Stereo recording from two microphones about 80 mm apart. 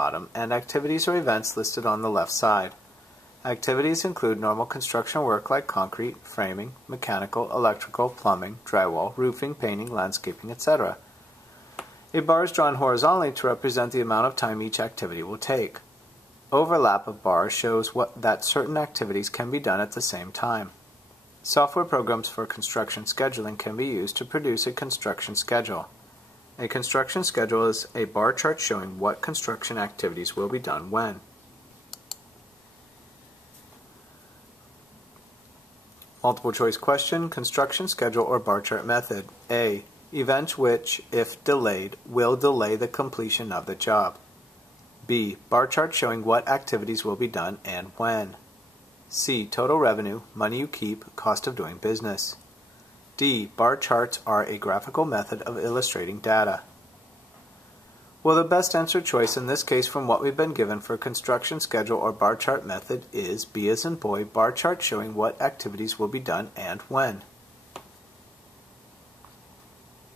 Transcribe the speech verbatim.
bottom and activities or events listed on the left side. Activities include normal construction work like concrete, framing, mechanical, electrical, plumbing, drywall, roofing, painting, landscaping, et cetera. A bar is drawn horizontally to represent the amount of time each activity will take. Overlap of bars shows what, that certain activities can be done at the same time. Software programs for construction scheduling can be used to produce a construction schedule. A construction schedule is a bar chart showing what construction activities will be done when. Multiple choice question, construction schedule or bar chart method. A. Events which, if delayed, will delay the completion of the job. B. Bar chart showing what activities will be done and when. C. Total revenue, money you keep, cost of doing business. D. Bar charts are a graphical method of illustrating data. Well, the best answer choice in this case from what we've been given for construction schedule or bar chart method is B as in boy, bar chart showing what activities will be done and when.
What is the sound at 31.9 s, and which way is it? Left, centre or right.
Clicking, centre.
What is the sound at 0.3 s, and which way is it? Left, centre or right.
Speech, left.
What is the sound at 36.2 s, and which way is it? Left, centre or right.
Speech, left.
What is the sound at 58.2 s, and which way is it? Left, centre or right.
Speech, left.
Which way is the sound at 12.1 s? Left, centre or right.
Left.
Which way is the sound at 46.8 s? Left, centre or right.
Left.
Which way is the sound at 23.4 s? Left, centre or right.
Left.